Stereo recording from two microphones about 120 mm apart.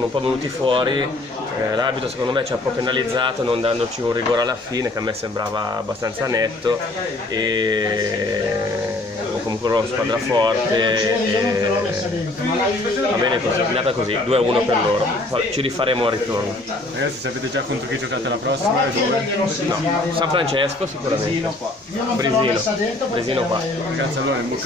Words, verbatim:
Un po' venuti fuori, eh, l'arbitro secondo me ci ha un po' penalizzato non dandoci un rigore alla fine che a me sembrava abbastanza netto, e comunque una squadra forte e va bene così, è andata così, due a uno per loro, ci rifaremo al ritorno. Ragazzi, sapete già contro chi giocate la prossima? No, San Francesco sicuramente, Bresino, Bresino qua. Ragazzi, allora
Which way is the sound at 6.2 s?
30° right (ahead or behind).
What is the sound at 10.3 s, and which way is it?
A man's voice, 35° right (ahead or behind).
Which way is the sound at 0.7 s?
40° right (ahead or behind).